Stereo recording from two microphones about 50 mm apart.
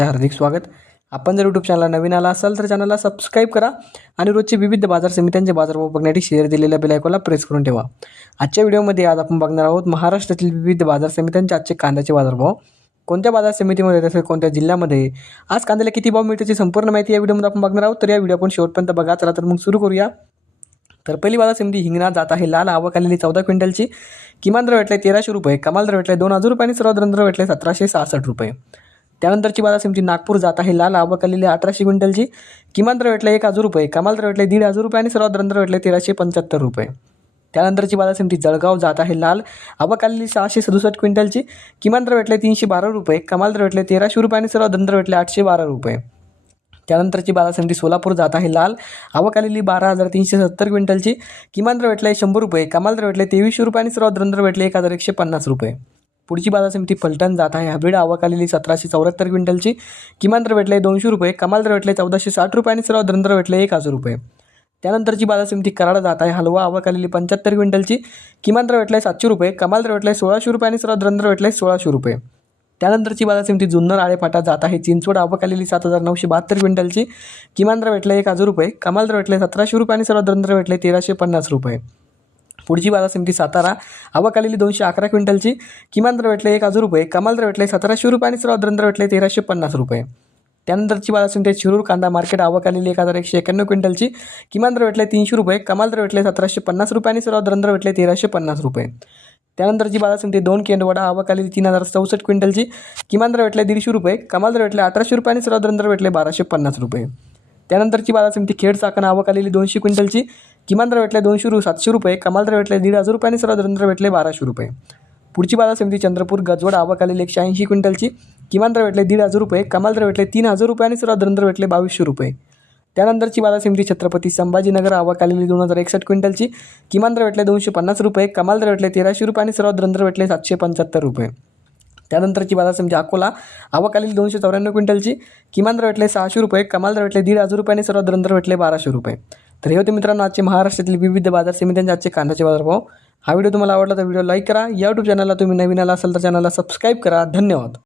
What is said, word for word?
हार्दिक स्वागत। आपण जर यूट्यूब चॅनलला नवीन आला असाल तर चॅनलला सबस्क्राइब करा आणि रोजचे विविध बाजार समित्यांचे बाजारभाव बघण्यासाठी शेअर दिलेल्या बेल आयकॉनला प्रेस करून ठेवा। आजच्या व्हिडिओमध्ये आज आपण बघणार आहोत महाराष्ट्रातील विविध बाजार समित्यांचे आजचे कांद्याचे बाजारभाव, कोणत्या बाजार समितीमध्ये तसेच कोणत्या जिल्ह्यामध्ये आज कांद्याला किती भाव मिळते संपूर्ण माहिती या व्हिडिओमध्ये आपण बघणार आहोत। तर या व्हिडिओ आपण शेवटपर्यंत बघा। चला तर मग सुरू करूया। तर पहिली बाजार समिती हिंगणा जात आहे। लाल आवक आलेली चौदा क्विंटलची, किमान दर भेटले तेराशे रुपये, कमाल दर भेटले दोन हजार रुपये आणि सर्वात दर भेटले सतराशे सहासष्ट रुपये। त्यानंतरची बाजार समिती नागपूर जात आहे। लाल आवक आलेली अठराशे क्विंटलची, किमान दर भेटले एक हजार रुपये, कमाल दर भेटले दीड हजार रुपये आणि सर्वात दर भेटले तेराशे पंच्याहत्तर रुपये। त्यानंतरची बाजार समिती जळगाव जात आहे। लाल आवक आलेली सहाशे सदुसष्ट क्विंटलची, किमान दर भेटले तीनशे बारा रुपये, कमाल दर भेटले तेराशे रुपये आणि सर्वात दर भेटले आठशे बारा रुपये। त्यानंतरची बाजार समिती सोलापूर जात आहे। लाल आवक आलेली बारा हजार तीनशे सत्तर क्विंटलची, किमान दर भेटले शंभर रुपये, कमाल दर भेटले तेवीसशे रुपये आणि सर्वात दर भेटले एक हजार एकशे पन्नास रुपये। पुढची बाजार समिती फलटण जात आहे। हायब्रिड आवक आलेली सतराशे चौऱ्याहत्तर क्विंटलची, किमान दर भेटले दोनशे रुपये, कमाल दर भेटले चौदाशे साठ रुपये आणि सर्वात दर भेटले एक हजार रुपये। त्यानंतरची बाजार समिती कराड जात आहे। हलवा आवक आलेली पंच्याहत्तर क्विंटलची, किमान दर भेटले सातशे रुपये, कमाल दर भेटले सोळाशे रुपये आणि सर्वात दर भेटले सोळाशे रुपये। त्यानंतरची बाजार समिती जुन्नर आळेफाटा जात आहे। चिंचवड आवक आलेली सात हजार नऊशे बहात्तर क्विंटलची, किमान दर भेटले एक हजार रुपये, कमाल दर भेटले सतराशे रुपये आणि सर्वात दर भेटले तेराशे पन्नास रुपये। पुढची बाजार समिती सातारा आवक आलेली दोनशे अकरा क्विंटलची, किमान दर भेटले एक हजार रुपये, कमाल दर भेटले सतराशे रुपये आणि सर्वात दर भेटले तेराशे पन्नास रुपये। त्यानंतरची बाजार समिती शिरूर कांदा मार्केट आवक आलेली एक हजार एकशे एक्याण्णव क्विंटलची, किमान दर भेटले तीनशे रुपये, कमाल दर भेटले सतराशे पन्नास रुपये आणि सर्वात दर भेटले तेराशे पन्नास रुपये। त्यानंतरची बाजार समिती दोन केंद्रवडा आवक आलेली तीन हजार चौसष्ट क्विंटलची, किमान दर भेटले दीडशे रुपये, कमाल दर भेटले अठराशे रुपये आणि सर्वात दर भेटले बाराशे पन्नास रुपये। त्यानंतरची बाजार समिती खेड चाकण आवक आलेली दोनशे क्विंटलची, किमान दर भेटले दोनशे रु सातशे रुपये, कमाल दर भेटले दीड हजार रुपये आणि सर्वात दर भेटले बाराशे रुपये। पुढची बाजार समिती चंद्रपूर गजवड आवक आलेली एकशे ऐंशी क्विंटलची, किमान दर भेटले दीड हजार रुपये, कमाल दर भेटले तीन हजार रुपये आणि सर्वात दर भेटले बावीसशे रुपये। त्यानंतरची बाजार समिती छत्रपती संभाजीनगर आवक आलेली दोन हजार एकसष्ट क्विंटलची, किमान दर भेटले दोनशे पन्नास रुपये, कमाल दर भेटले तेराशे रुपये आणि सर्वात दर भेटले सातशे पंच्याहत्तर रुपये। त्यानंतरची बाजार समिती अकोला आवक आलेली दोनशे चौऱ्याण्णव क्विंटलची, किमान दर भेटले सहाशे रुपये, कमाल दर भेटले दीड हजार रुपये आणि सर्वात दर भेटले बाराशे रुपये। तर हे होते मित्रांनो आजचे महाराष्ट्रातील विविध बाजार समित्यांचे आजचे कांद्याचे बाजारभाव। हा व्हिडिओ तुम्हाला आवडला तर व्हिडिओ लाईक करा। या यूट्यूब चॅनलला तुम्ही नवीन आला असाल तर चॅनलला सबस्क्राइब करा। धन्यवाद।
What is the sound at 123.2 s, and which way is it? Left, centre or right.
Speech, centre.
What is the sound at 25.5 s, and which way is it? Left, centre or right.
Speech, left.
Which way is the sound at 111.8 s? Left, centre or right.
Centre.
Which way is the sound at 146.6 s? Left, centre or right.
Left.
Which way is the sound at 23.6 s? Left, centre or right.
Left.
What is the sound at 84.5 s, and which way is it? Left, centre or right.
A man's voice, left.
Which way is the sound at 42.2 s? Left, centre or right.
Left.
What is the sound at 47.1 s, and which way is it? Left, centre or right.
Speech, left.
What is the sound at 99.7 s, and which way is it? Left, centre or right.
Speech, left.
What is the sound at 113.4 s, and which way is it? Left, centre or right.
Speech, left.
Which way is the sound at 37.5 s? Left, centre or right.
Centre.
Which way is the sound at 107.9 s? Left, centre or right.
Left.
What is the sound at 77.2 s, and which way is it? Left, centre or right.
Speech, left.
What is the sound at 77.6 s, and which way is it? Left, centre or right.
A man's voice, left.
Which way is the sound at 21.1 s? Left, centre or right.
Left.